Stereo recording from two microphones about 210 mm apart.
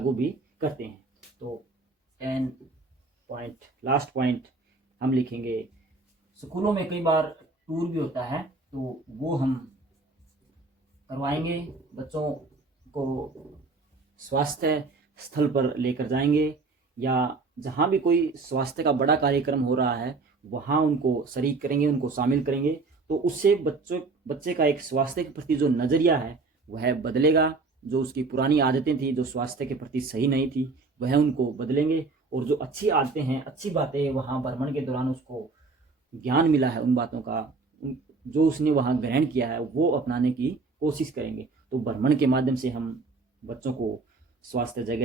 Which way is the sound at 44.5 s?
45° right (ahead or behind).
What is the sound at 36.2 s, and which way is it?
Speech, 45° right (ahead or behind).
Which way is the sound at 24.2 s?
45° right (ahead or behind).